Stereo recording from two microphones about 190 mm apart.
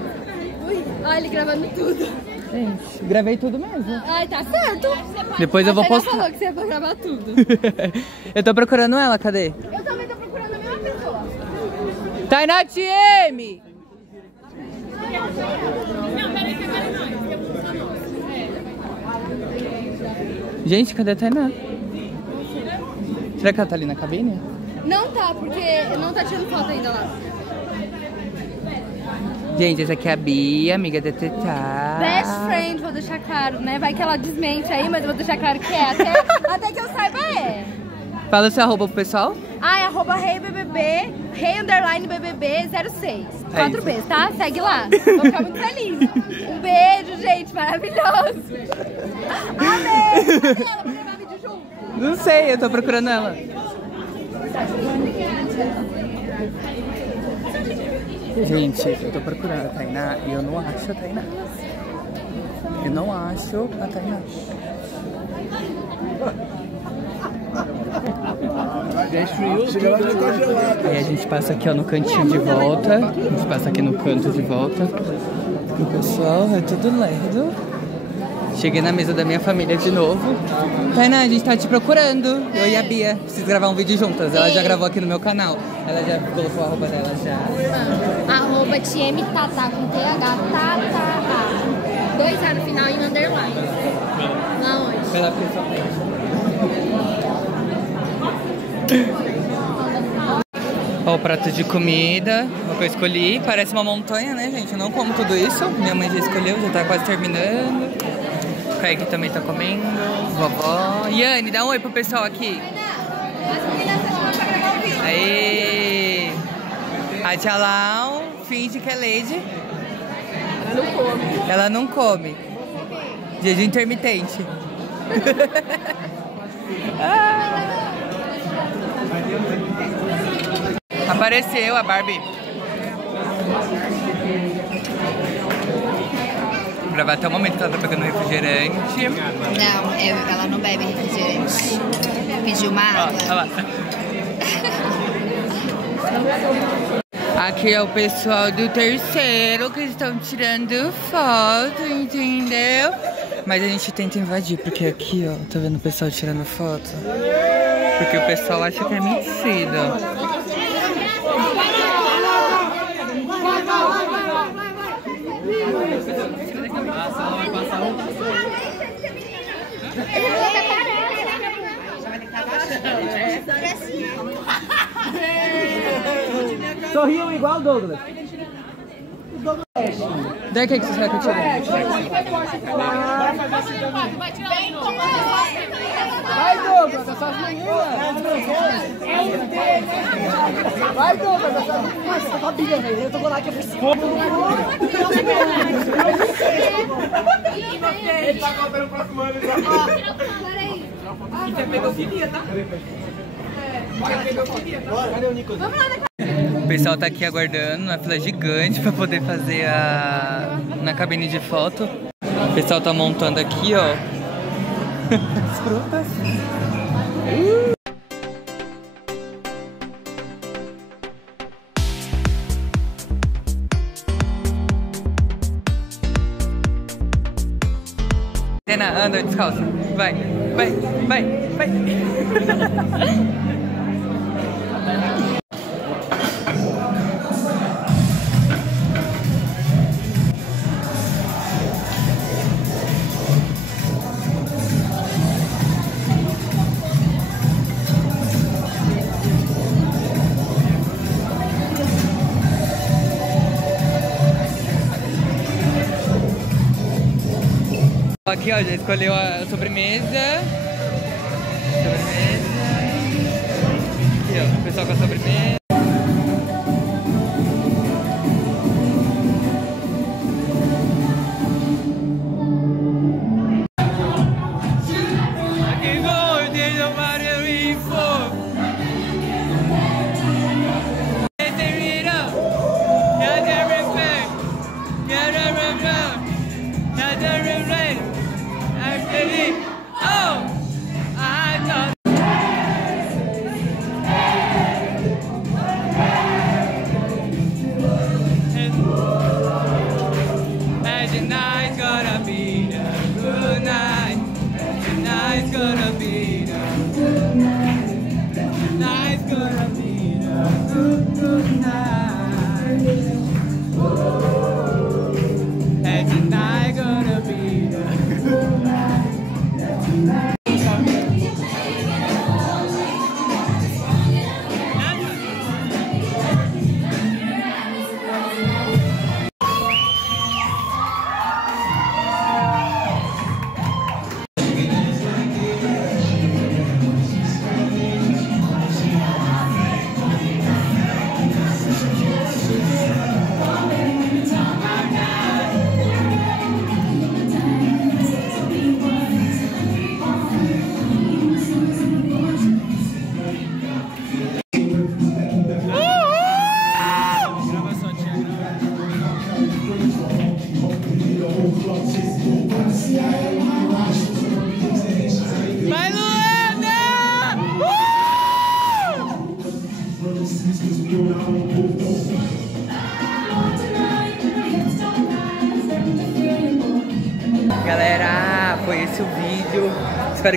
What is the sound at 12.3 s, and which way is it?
Speech, 5° right (ahead or behind).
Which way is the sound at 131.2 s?
Centre (ahead or behind).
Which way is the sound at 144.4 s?
40° left (ahead or behind).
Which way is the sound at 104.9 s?
5° right (ahead or behind).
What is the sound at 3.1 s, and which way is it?
Speech, 25° right (ahead or behind).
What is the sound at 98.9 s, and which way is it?
Speech, 5° right (ahead or behind).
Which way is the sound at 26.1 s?
65° right (ahead or behind).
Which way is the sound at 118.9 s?
20° right (ahead or behind).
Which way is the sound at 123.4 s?
20° right (ahead or behind).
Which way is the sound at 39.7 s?
10° left (ahead or behind).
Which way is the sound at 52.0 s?
15° right (ahead or behind).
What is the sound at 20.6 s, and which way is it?
Speech, 5° right (ahead or behind).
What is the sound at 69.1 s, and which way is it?
Speech, 50° right (ahead or behind).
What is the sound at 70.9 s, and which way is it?
Speech, 10° right (ahead or behind).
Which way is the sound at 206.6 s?
10° left (ahead or behind).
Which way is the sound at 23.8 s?
25° right (ahead or behind).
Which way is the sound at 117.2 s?
10° right (ahead or behind).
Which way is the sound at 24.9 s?
45° right (ahead or behind).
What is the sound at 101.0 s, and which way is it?
Speech, 5° left (ahead or behind).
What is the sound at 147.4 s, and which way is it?
Speech, 25° left (ahead or behind).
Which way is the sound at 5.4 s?
10° right (ahead or behind).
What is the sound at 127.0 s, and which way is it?
Speech, 10° right (ahead or behind).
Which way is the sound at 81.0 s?
20° right (ahead or behind).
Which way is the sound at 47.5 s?
10° left (ahead or behind).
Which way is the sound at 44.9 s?
10° right (ahead or behind).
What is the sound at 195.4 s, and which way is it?
Speech, 20° left (ahead or behind).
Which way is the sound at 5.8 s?
40° right (ahead or behind).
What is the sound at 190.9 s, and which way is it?
Speech, 25° left (ahead or behind).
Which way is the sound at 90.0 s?
15° left (ahead or behind).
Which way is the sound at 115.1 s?
5° left (ahead or behind).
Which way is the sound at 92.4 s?
65° left (ahead or behind).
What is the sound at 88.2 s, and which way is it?
A woman's voice, 75° left (ahead or behind).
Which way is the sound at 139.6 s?
45° left (ahead or behind).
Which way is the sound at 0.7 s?
60° left (ahead or behind).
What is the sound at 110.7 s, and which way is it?
Speech, 25° left (ahead or behind).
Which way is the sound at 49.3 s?
10° right (ahead or behind).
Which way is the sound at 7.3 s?
10° right (ahead or behind).